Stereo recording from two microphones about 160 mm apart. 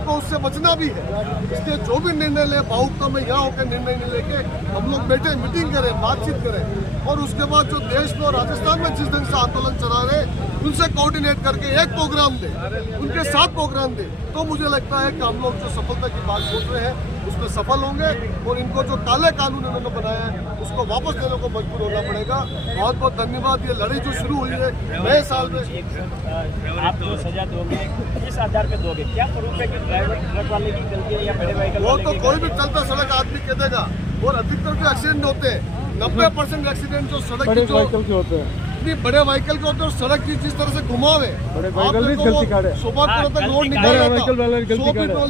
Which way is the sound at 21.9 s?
15° right (ahead or behind).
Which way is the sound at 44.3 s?
10° left (ahead or behind).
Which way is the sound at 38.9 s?
10° right (ahead or behind).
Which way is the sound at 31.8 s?
20° right (ahead or behind).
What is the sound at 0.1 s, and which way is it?
Speech, 15° right (ahead or behind).